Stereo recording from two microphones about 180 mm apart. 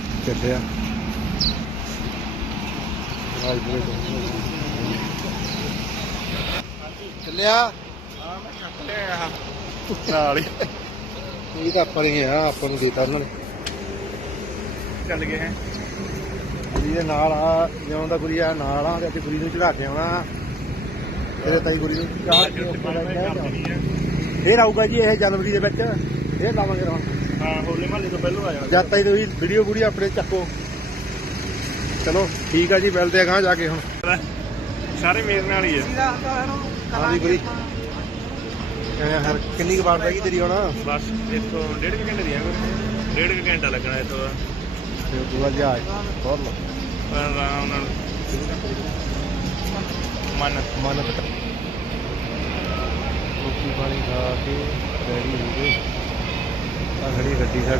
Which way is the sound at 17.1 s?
15° left (ahead or behind).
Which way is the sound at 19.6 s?
15° left (ahead or behind).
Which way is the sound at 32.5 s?
15° left (ahead or behind).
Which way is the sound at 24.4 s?
15° left (ahead or behind).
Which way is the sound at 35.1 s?
20° left (ahead or behind).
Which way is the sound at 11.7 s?
35° left (ahead or behind).